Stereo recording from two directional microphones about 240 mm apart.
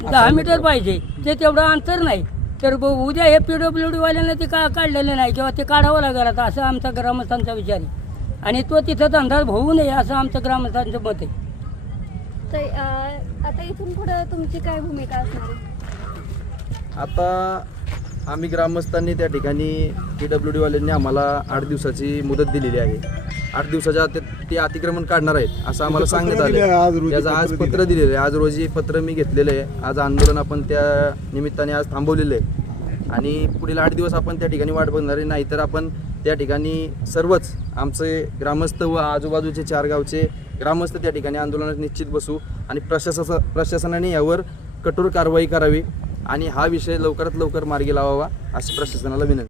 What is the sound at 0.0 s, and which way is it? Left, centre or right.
Speech, centre.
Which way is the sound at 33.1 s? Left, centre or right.
Centre.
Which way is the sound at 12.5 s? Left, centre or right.
Left.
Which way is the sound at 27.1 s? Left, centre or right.
Centre.